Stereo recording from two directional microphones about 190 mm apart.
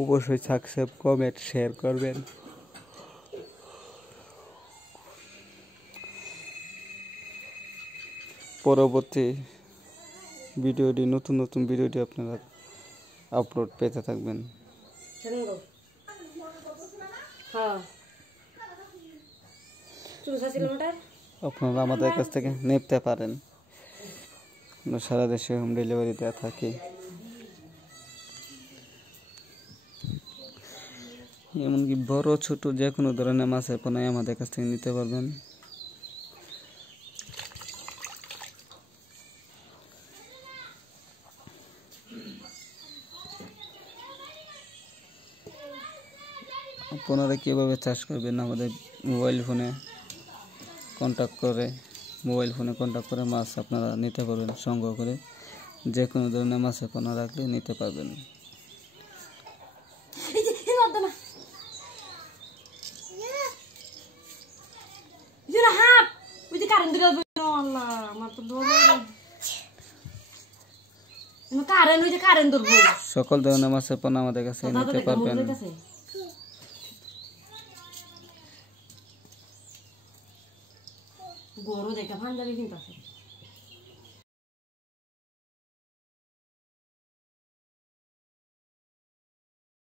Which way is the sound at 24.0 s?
10° left (ahead or behind).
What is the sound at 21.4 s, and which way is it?
Speech, 5° left (ahead or behind).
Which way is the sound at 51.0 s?
30° left (ahead or behind).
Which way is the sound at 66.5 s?
15° left (ahead or behind).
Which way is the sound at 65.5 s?
15° left (ahead or behind).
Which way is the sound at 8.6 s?
Centre (ahead or behind).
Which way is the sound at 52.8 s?
20° left (ahead or behind).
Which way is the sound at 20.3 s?
45° right (ahead or behind).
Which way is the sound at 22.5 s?
5° left (ahead or behind).